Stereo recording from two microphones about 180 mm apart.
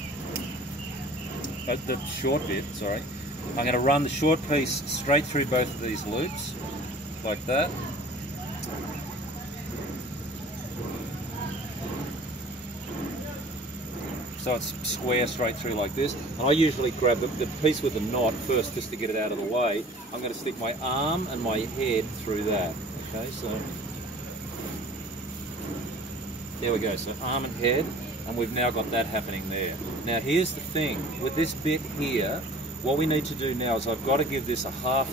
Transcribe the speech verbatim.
at the short bit, sorry, I'm going to run the short piece straight through both of these loops, like that. So it's square straight through like this. And I usually grab the, the piece with the knot first just to get it out of the way. I'm going to stick my arm and my head through that. Okay, so there we go. So arm and head, and we've now got that happening there. Now here's the thing, with this bit here, what we need to do now is I've got to give this a half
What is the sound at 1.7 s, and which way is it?
Speech, 60° left (ahead or behind).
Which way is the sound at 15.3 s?
35° left (ahead or behind).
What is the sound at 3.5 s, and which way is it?
Speech, 55° left (ahead or behind).